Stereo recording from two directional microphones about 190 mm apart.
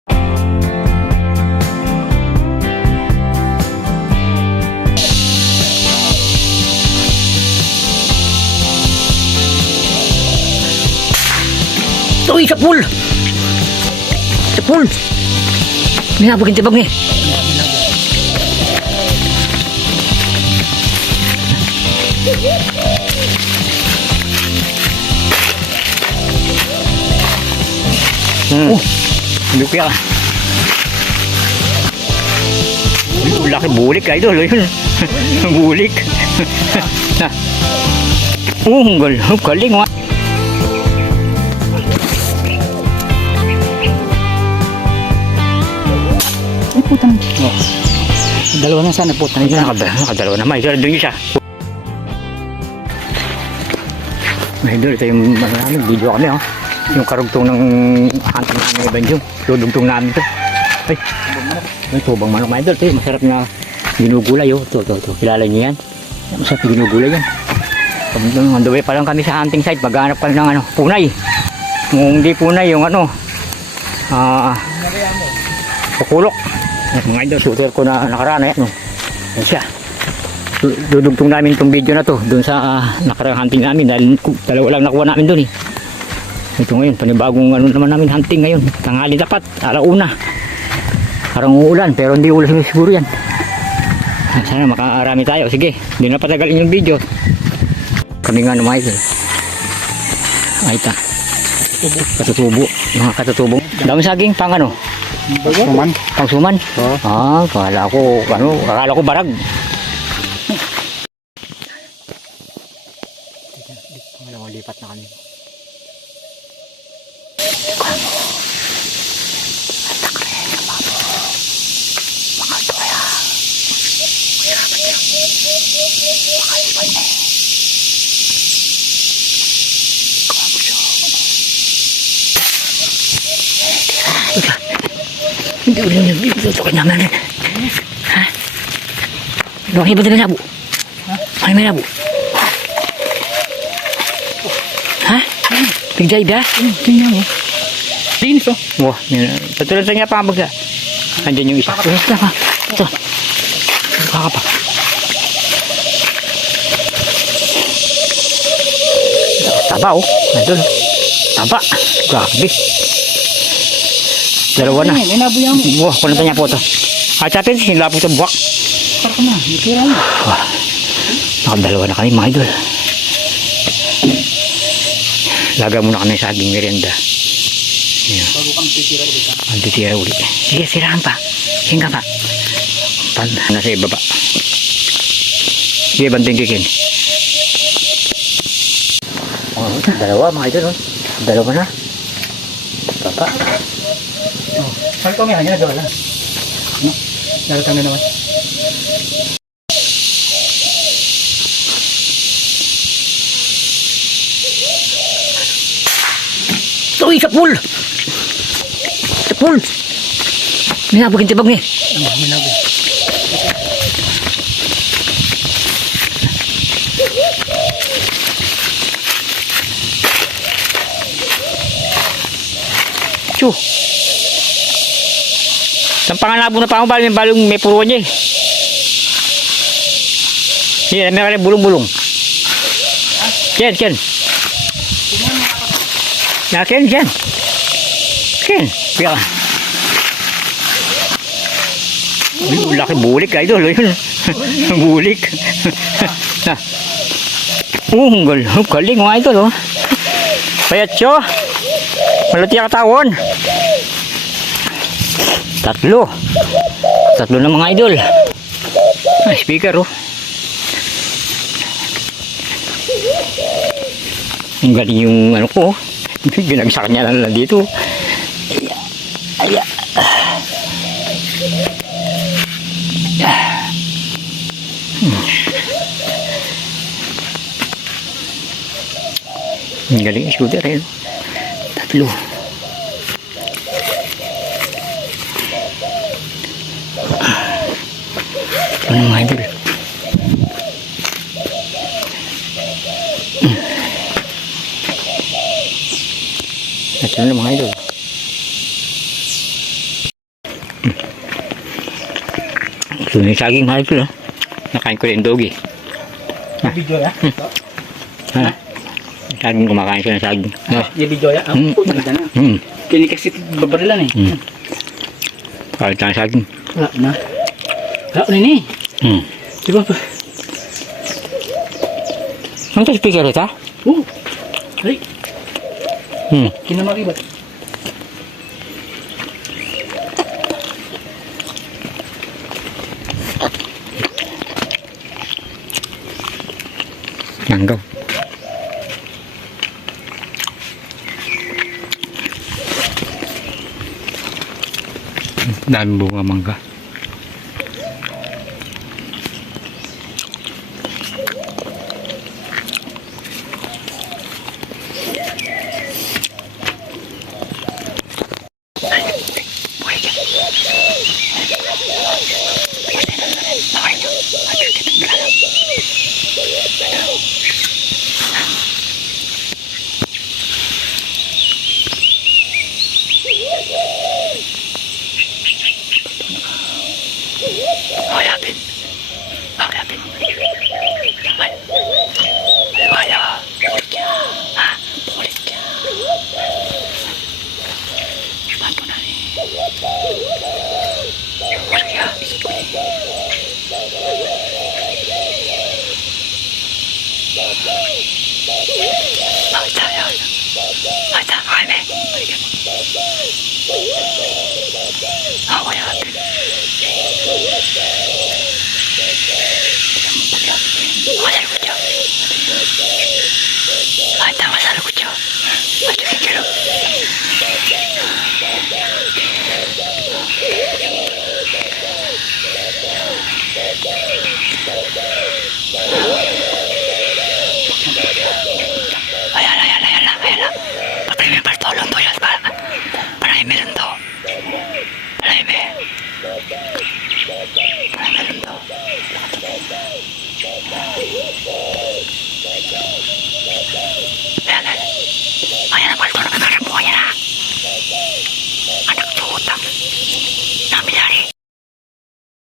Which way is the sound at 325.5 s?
30° right (ahead or behind).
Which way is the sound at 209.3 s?
10° right (ahead or behind).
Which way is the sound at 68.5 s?
Centre (ahead or behind).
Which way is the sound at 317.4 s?
35° right (ahead or behind).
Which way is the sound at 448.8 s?
15° right (ahead or behind).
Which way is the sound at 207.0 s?
5° left (ahead or behind).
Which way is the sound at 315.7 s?
10° right (ahead or behind).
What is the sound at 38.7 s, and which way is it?
Speech, 30° right (ahead or behind).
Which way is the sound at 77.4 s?
20° right (ahead or behind).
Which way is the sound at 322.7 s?
30° right (ahead or behind).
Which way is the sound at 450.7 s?
15° right (ahead or behind).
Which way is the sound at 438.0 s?
10° right (ahead or behind).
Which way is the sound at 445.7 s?
10° right (ahead or behind).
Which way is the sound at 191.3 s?
5° right (ahead or behind).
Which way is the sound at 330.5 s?
25° right (ahead or behind).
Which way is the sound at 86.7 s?
35° right (ahead or behind).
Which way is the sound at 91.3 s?
25° right (ahead or behind).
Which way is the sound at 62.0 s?
35° right (ahead or behind).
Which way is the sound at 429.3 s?
20° right (ahead or behind).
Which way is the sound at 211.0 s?
20° right (ahead or behind).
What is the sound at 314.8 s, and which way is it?
Biting, 25° right (ahead or behind).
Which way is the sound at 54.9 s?
45° right (ahead or behind).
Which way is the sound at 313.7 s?
5° right (ahead or behind).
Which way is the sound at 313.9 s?
20° right (ahead or behind).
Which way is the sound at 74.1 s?
15° right (ahead or behind).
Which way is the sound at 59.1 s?
20° right (ahead or behind).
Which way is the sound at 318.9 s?
35° right (ahead or behind).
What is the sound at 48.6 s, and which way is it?
Speech, 30° right (ahead or behind).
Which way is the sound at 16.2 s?
20° right (ahead or behind).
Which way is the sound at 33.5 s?
10° right (ahead or behind).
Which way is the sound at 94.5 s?
40° right (ahead or behind).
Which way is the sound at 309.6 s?
5° right (ahead or behind).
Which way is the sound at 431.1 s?
20° right (ahead or behind).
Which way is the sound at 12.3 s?
5° left (ahead or behind).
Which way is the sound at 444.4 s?
5° right (ahead or behind).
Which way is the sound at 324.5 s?
30° right (ahead or behind).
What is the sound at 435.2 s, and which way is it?
Whispering, 15° right (ahead or behind).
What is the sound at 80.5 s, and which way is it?
Speech, centre (ahead or behind).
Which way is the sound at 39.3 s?
15° right (ahead or behind).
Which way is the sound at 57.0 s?
20° right (ahead or behind).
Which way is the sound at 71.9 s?
5° right (ahead or behind).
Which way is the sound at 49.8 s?
Centre (ahead or behind).